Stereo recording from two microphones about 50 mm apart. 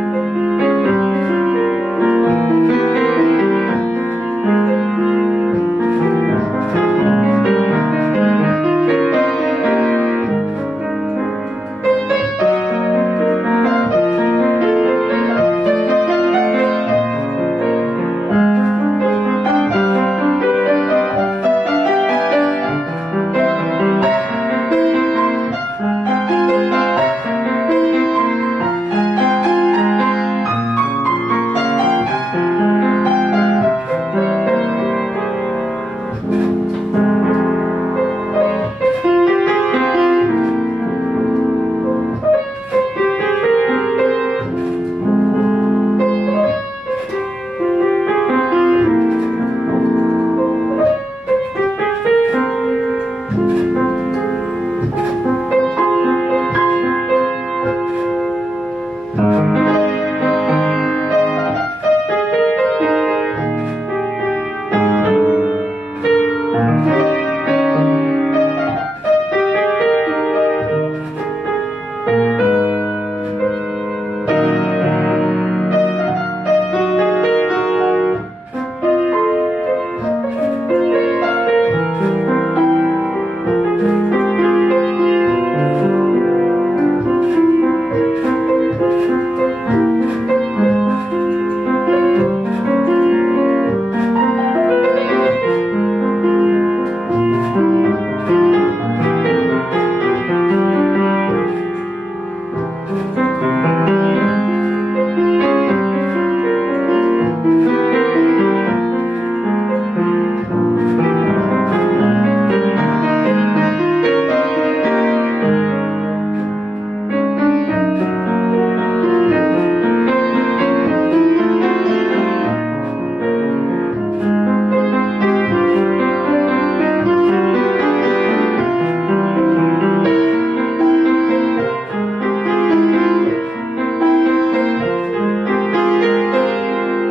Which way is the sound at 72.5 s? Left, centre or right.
Right.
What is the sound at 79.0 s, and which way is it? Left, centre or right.
Music, centre.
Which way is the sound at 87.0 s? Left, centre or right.
Centre.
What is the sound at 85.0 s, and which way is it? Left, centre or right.
Music, centre.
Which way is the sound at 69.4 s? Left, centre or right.
Centre.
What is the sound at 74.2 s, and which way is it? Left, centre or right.
Music, centre.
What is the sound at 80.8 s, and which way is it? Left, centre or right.
Music, centre.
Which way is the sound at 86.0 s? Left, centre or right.
Centre.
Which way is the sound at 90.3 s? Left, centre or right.
Centre.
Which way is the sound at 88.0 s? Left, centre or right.
Centre.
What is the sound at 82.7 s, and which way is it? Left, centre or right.
Music, left.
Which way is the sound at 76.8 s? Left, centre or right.
Right.